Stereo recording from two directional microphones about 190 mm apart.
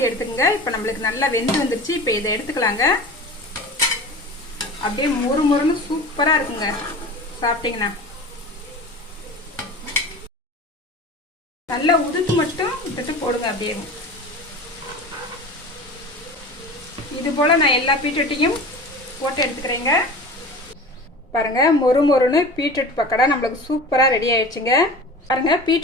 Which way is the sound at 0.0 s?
15° left (ahead or behind).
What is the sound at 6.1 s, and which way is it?
Speech, 25° left (ahead or behind).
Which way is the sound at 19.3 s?
20° left (ahead or behind).